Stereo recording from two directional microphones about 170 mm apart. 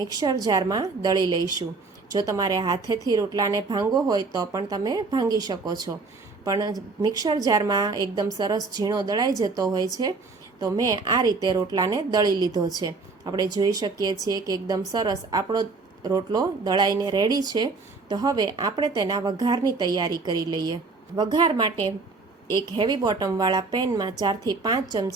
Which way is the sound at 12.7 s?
20° right (ahead or behind).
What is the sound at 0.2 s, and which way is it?
A woman's voice, 20° right (ahead or behind).